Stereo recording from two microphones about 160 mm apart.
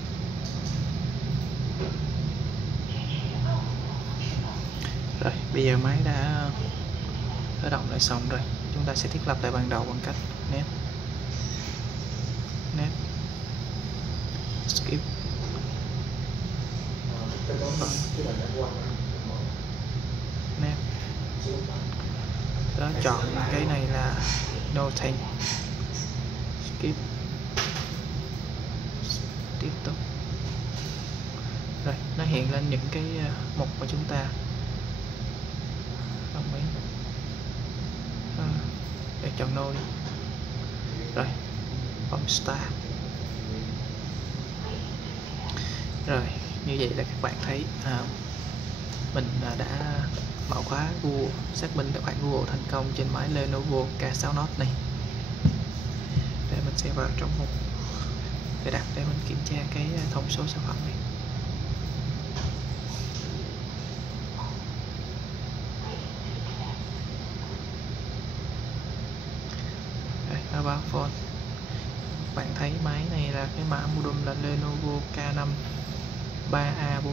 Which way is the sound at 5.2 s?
10° right (ahead or behind).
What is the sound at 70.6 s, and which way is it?
Air conditioning, 5° right (ahead or behind).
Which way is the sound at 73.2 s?
5° right (ahead or behind).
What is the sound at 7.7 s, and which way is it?
Speech, 5° right (ahead or behind).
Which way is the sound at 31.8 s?
Centre (ahead or behind).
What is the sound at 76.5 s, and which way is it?
Speech, 5° right (ahead or behind).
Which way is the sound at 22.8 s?
Centre (ahead or behind).